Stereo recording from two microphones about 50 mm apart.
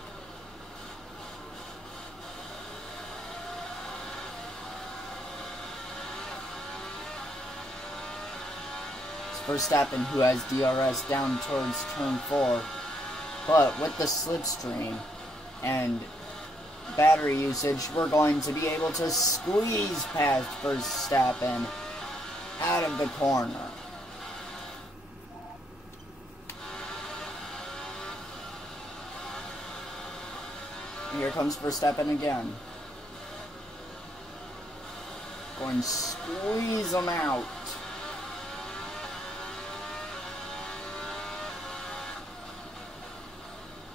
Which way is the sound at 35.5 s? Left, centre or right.
Centre.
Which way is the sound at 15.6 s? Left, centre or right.
Left.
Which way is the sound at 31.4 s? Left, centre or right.
Left.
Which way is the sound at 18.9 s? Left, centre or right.
Centre.